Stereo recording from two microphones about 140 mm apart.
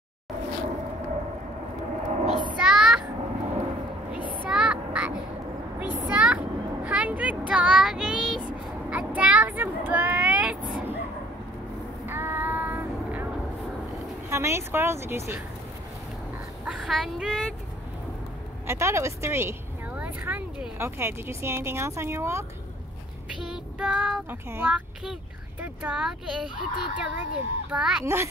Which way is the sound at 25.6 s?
10° right (ahead or behind).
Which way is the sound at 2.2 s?
35° left (ahead or behind).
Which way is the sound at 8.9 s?
10° right (ahead or behind).